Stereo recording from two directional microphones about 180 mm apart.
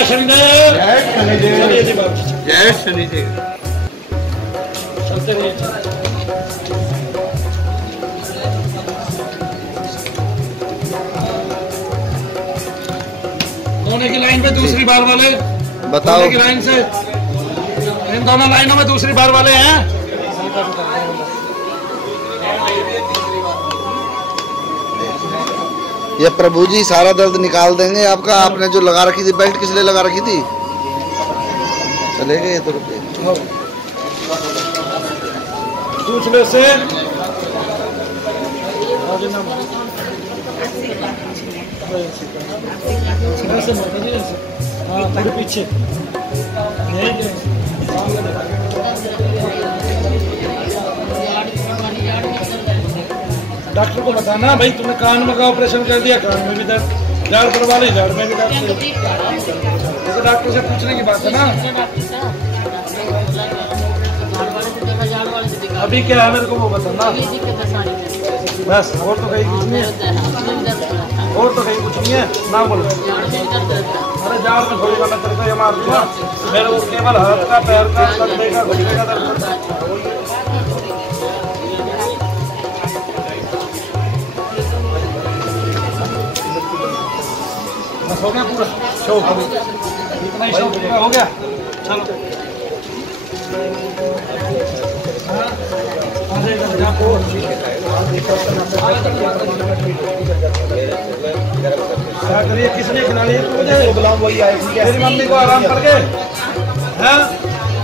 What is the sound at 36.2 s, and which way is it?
A man's voice, 45° left (ahead or behind).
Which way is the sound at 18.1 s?
60° left (ahead or behind).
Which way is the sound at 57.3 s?
35° left (ahead or behind).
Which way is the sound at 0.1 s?
50° left (ahead or behind).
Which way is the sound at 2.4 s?
70° left (ahead or behind).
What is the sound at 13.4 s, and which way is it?
Speech, 60° left (ahead or behind).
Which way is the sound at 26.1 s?
5° left (ahead or behind).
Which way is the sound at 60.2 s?
60° left (ahead or behind).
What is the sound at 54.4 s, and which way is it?
A man's voice, 35° left (ahead or behind).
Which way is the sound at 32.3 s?
15° left (ahead or behind).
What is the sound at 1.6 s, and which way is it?
A man's voice, 45° left (ahead or behind).